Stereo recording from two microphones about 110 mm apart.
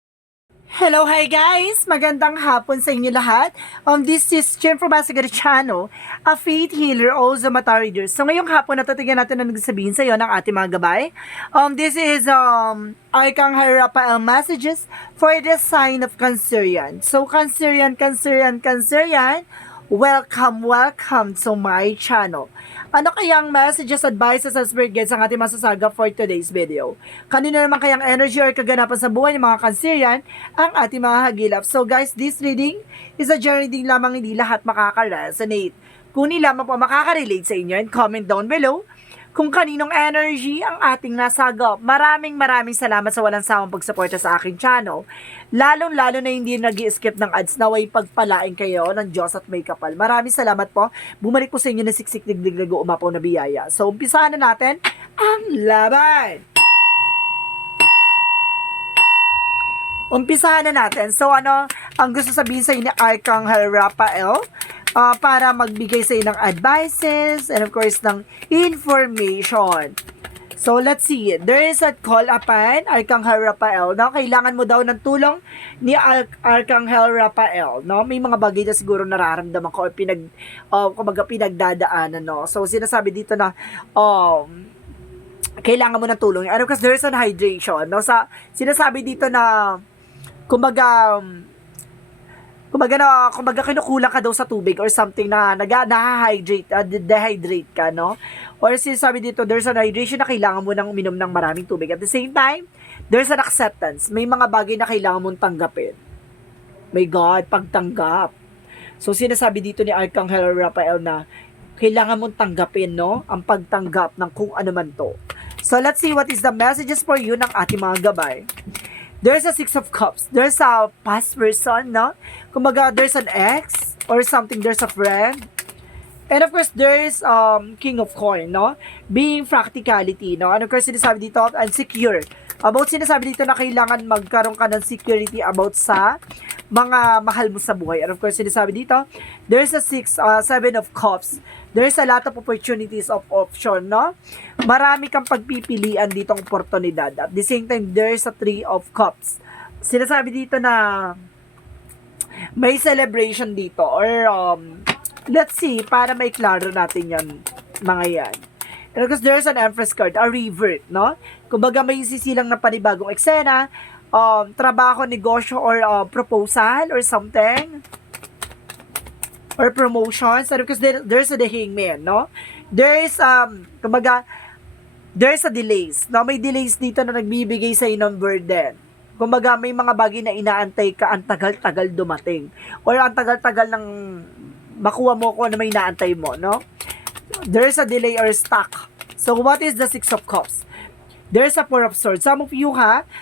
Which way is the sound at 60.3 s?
40° left (ahead or behind).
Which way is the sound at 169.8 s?
40° left (ahead or behind).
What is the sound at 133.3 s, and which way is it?
Speech, 40° left (ahead or behind).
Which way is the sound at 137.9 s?
40° left (ahead or behind).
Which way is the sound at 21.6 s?
30° left (ahead or behind).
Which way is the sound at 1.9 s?
30° left (ahead or behind).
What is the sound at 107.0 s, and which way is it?
Speech, 55° left (ahead or behind).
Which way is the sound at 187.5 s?
35° left (ahead or behind).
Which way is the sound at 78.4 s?
35° left (ahead or behind).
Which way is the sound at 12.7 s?
45° left (ahead or behind).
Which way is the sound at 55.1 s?
60° left (ahead or behind).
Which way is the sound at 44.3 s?
25° left (ahead or behind).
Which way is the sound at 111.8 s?
55° left (ahead or behind).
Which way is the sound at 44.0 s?
10° left (ahead or behind).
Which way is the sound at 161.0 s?
45° left (ahead or behind).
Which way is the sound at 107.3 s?
50° left (ahead or behind).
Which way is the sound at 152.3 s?
30° left (ahead or behind).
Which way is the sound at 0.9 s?
65° left (ahead or behind).